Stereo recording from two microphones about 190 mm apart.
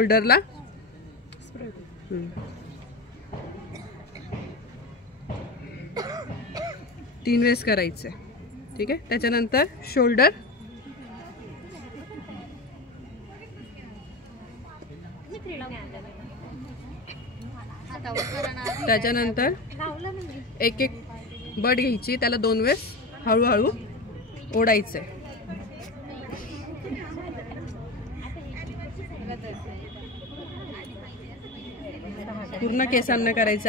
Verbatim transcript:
शोल्डरला तीन वेळेस करायचं आहे, ठीक आहे। त्याच्यानंतर शोल्डर त्याच्यानंतर एक एक बट घ्यायची, त्याला दोन वेळेस हळूहळू ओढायचं आहे। पूर्ण केसांना करायचं।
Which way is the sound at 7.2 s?
55° left (ahead or behind).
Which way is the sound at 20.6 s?
50° left (ahead or behind).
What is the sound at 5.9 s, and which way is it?
Cough, 20° right (ahead or behind).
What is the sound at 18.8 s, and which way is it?
Speech, 50° left (ahead or behind).